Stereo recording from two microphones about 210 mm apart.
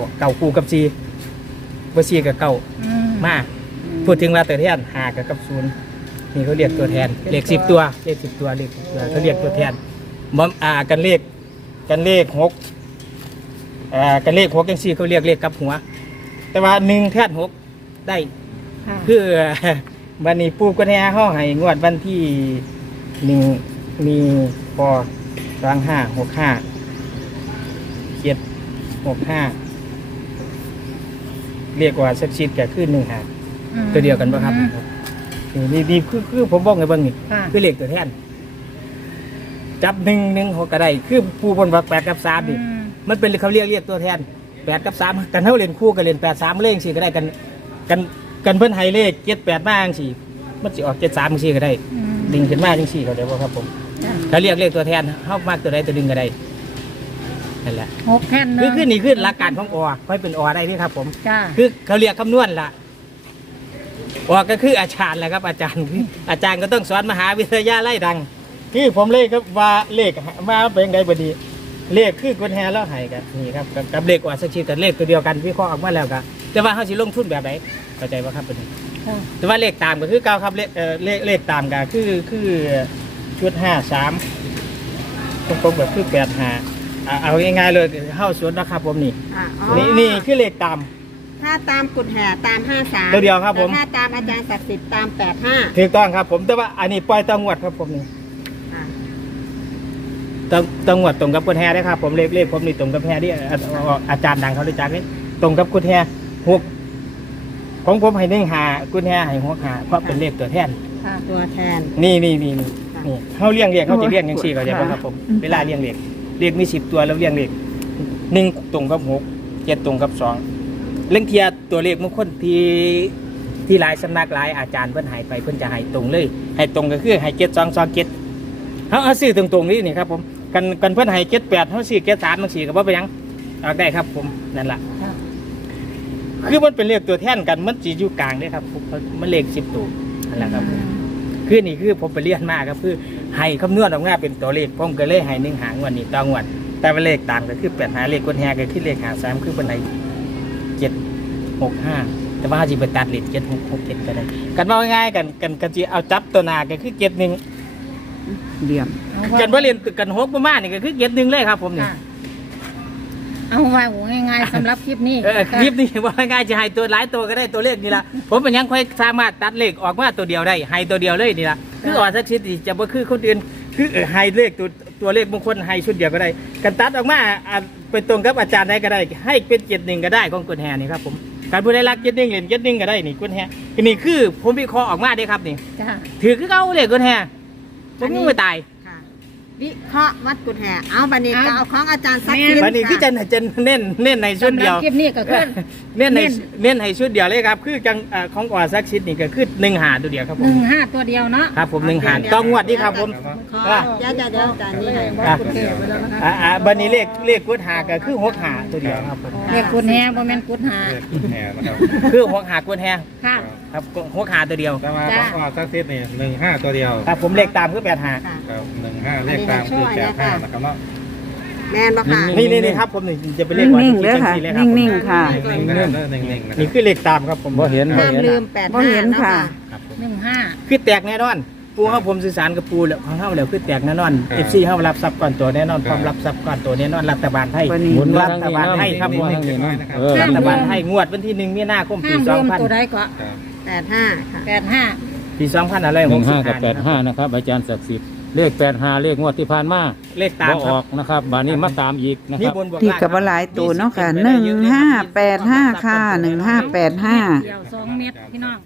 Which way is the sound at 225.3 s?
50° left (ahead or behind).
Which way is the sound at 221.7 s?
50° left (ahead or behind).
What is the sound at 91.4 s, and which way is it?
A woman's voice, 50° left (ahead or behind).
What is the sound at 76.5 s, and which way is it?
Speech, centre (ahead or behind).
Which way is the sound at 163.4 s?
50° right (ahead or behind).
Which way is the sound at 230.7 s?
Centre (ahead or behind).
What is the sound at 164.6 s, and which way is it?
Speech, 50° right (ahead or behind).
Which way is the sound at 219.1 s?
45° left (ahead or behind).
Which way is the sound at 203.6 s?
50° left (ahead or behind).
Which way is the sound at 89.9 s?
Centre (ahead or behind).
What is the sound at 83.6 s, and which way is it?
Speech, centre (ahead or behind).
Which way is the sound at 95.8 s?
5° left (ahead or behind).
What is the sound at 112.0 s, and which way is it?
A man's voice, centre (ahead or behind).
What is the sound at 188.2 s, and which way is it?
Speech, 5° left (ahead or behind).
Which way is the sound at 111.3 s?
55° left (ahead or behind).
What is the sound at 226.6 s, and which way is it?
Speech, centre (ahead or behind).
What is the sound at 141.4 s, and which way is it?
A man's voice, 5° right (ahead or behind).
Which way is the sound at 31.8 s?
Centre (ahead or behind).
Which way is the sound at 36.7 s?
10° right (ahead or behind).